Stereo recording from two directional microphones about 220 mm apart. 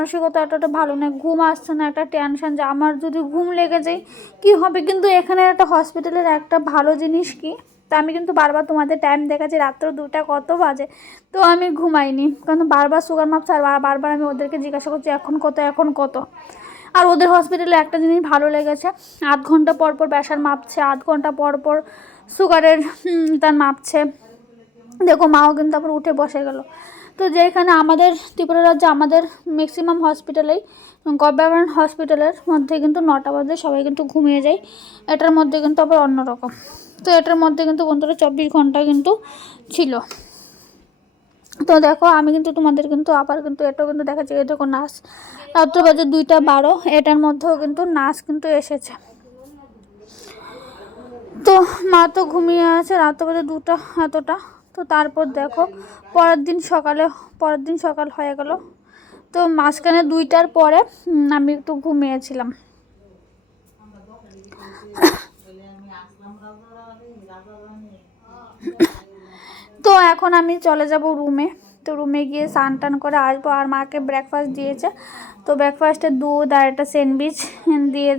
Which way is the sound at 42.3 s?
30° left (ahead or behind).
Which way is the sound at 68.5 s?
10° left (ahead or behind).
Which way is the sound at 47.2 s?
15° left (ahead or behind).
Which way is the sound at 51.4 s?
15° left (ahead or behind).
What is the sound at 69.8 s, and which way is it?
A woman's voice, 15° left (ahead or behind).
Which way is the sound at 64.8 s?
10° left (ahead or behind).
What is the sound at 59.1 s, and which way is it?
A woman's voice, 10° left (ahead or behind).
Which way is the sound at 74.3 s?
15° left (ahead or behind).